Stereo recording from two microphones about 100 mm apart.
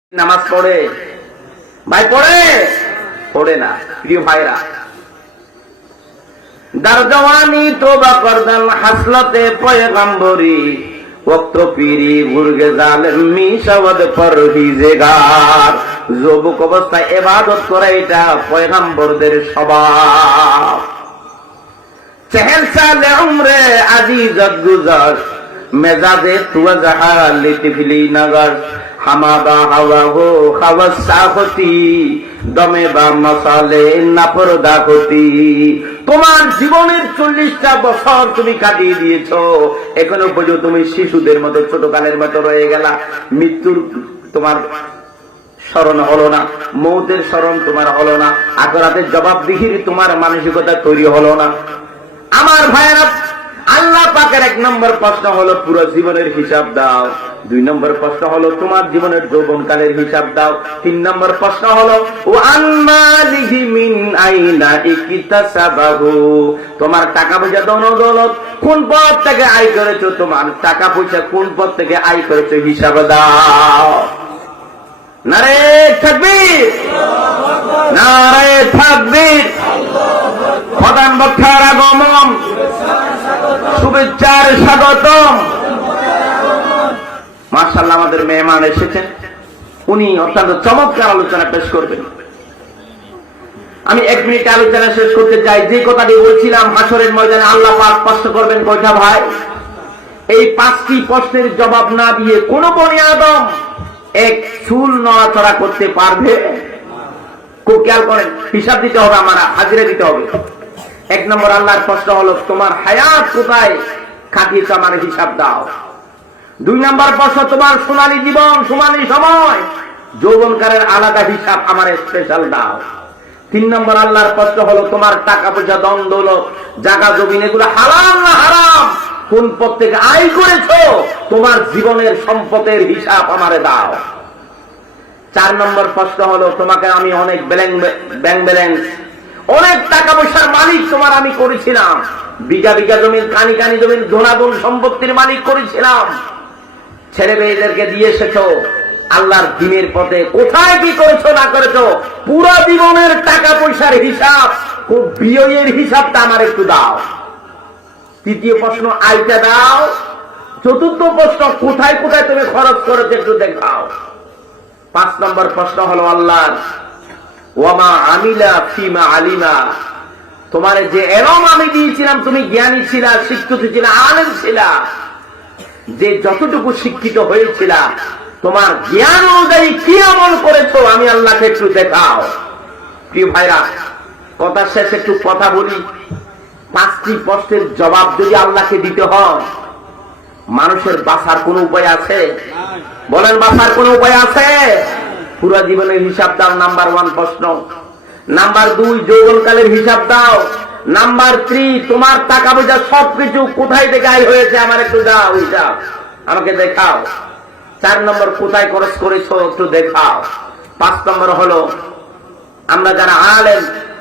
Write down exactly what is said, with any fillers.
নামাজ পড়ে ভাই, পড়ে পড়ে না। প্রিয় ভাইরা, দারজওয়ানি তোবা করদান হাসলতে পয়গম্বরি ওক্ত পিরি মুরগে জালেম মিশাওয়াদ পরহিজগার। যুবক অবস্থায় ইবাদত করা এটা পয়গম্বরদের স্বভাব। চেহেল সালে উমরে আজিজত গুজার মেজাজে তুয়া জাহা লিতিফিলি নগর হামাদা হাওয়া হো খাওয়াসা হতি দমে বা মসালে নাপরদা হতি। তোমার জীবনের চল্লিশটা বছর তুমি কাটিয়ে দিয়েছ, এখনো পর্যন্ত তুমি শিশুদের মতো ছোট কালের মতো রয়ে গেলা। মৃত্যুর তোমার স্মরণ হলো না, মৌতের স্মরণ তোমার হলো না, আখিরাতের জবাবদিহির তোমার মানসিকতা তৈরি হলো না। আমার ভাইয়েরা, আল্লাহ পাকের এক নম্বর প্রশ্ন হলো পুরো জীবনের হিসাব দাও। দুই নম্বর প্রশ্ন হলো তোমার জীবনের যৌবনকালের হিসাব দাও। তিন নম্বর প্রশ্ন হলো ও আনমালিহি মিন আইনা ইকতাসাবাহু, তোমার টাকা পয়সা দৌলত কোন পথ থেকে আয় করেছো, তোমার টাকা পয়সা কোন পথ থেকে আয় করেছো হিসাব দাও। নারে তাকবীর, নারে তাকবীর। প্রধান বক্তার আগমন, শুভেচ্ছার স্বাগতম। মাশাআল্লাহ, আমাদের মেহমান এসেছেন, উনি অত্যন্ত চমৎকার আলোচনা পেশ করবেন। আমি এক মিনিটে আলোচনা শেষ করতে চাই। যে কথাটি বলছিলাম, হাসরের ময়দানে আল্লাহ পাক প্রশ্ন করবেন কয়টা ভাই? এই পাঁচটি প্রশ্নের জবাব না দিয়ে কোন বনি আদম এক চুল নড়াচড়া করতে পারবে? খুব খেয়াল করেন, হিসাব দিতে হবে, আমরা হাজিরা দিতে হবে। এক নম্বর আল্লাহর প্রশ্ন হলো তোমার হায়াত কোথায় কাটিয়েছ, আমার হিসাব দাও। দুই নম্বর প্রশ্ন তোমার সোনালী জীবন, সোনালী সময়, যৌবনকালের আলাদা হিসাব আমার স্পেশাল দাও। তিন নম্বর আল্লাহর প্রশ্ন হলো তোমার টাকা পয়সা ধন দৌলত জায়গা জমিন এগুলো হালাল না হারাম, কোন পথ থেকে আয় করেছো, তোমার জীবনের সম্পদের হিসাব আমারে দাও। চার নম্বর প্রশ্ন হলো তোমাকে আমি অনেক ব্যাংক ব্যালেন্স, অনেক টাকা পয়সার মালিক তোমার আমি করেছিলাম, বিঘা বিঘা জমির কানি কানি জমির ধনাধন সম্পত্তির মালিক করেছিলাম, ছেলে মেয়েদেরকে দিয়ে এসেছো, আল্লাহর দ্বীনের পথে কোথায় কি করেছো না করেছো, পুরো জীবনের টাকা পয়সার হিসাব, খুব বিয়ের হিসাবটা আমার একটু দাও। তৃতীয় প্রশ্ন আয়টা দাও। চতুর্থ প্রশ্ন কোথায় কোথায় তুমি খরচ করেছো একটু দেখাও। পাঁচ নম্বর প্রশ্ন হলো আল্লাহর ওয়ামা আমিলা ফিমা আলিমা, তোমার যে এলম আমি দিয়েছিলাম, তুমি জ্ঞানী ছিলা, শিক্ষিত ছিলা, আলেম ছিলা, যে যতটুকু শিক্ষিত হয়েছিল তোমার জ্ঞান অনুযায়ী কি আমল করেছো আমি আল্লাহকে একটু দেখাও। প্রিয় ভাইরা, কথা শেষে একটু কথা বলি। পাঁচটি প্রশ্নের জবাব যদি আল্লাহকে দিতে হয়, মানুষের বাঁচার কোন উপায় আছে? বলেন, বাঁচার কোন উপায় আছে? পুরো জীবনের হিসাব দাও, নাম্বার ওয়ান প্রশ্ন। নাম্বার দুই, যৌবনকালের হিসাব দাও। নাম্বার থ্রি, তোমার টাকা পয়সা সবকিছু কোথায় থেকে আয় হয়েছে আমার একটু দাও, হিসাব আমাকে দেখাও। চার নম্বর, কোথায় খরচ করেছো একটু দেখাও। পাঁচ নম্বর হলো আমরা যারা আলেম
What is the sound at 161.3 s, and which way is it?
A man's voice, centre (ahead or behind).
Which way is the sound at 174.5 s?
Centre (ahead or behind).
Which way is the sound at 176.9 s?
Centre (ahead or behind).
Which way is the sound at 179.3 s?
Centre (ahead or behind).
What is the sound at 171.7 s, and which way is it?
Speech, centre (ahead or behind).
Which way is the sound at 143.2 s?
Centre (ahead or behind).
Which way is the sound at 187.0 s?
Centre (ahead or behind).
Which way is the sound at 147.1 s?
35° right (ahead or behind).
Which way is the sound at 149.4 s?
Centre (ahead or behind).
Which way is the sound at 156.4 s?
Centre (ahead or behind).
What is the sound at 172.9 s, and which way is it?
Speech, centre (ahead or behind).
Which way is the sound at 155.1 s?
35° right (ahead or behind).